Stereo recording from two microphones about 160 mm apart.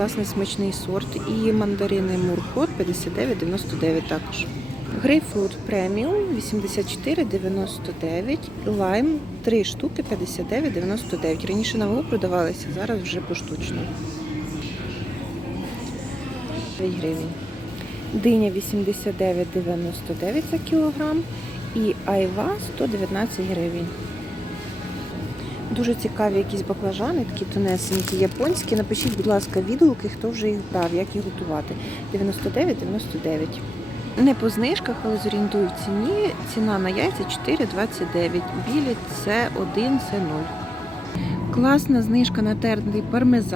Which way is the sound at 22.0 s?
5° left (ahead or behind).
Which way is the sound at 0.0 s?
Centre (ahead or behind).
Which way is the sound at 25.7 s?
Centre (ahead or behind).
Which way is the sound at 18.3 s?
10° left (ahead or behind).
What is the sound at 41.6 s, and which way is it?
Speech, 5° left (ahead or behind).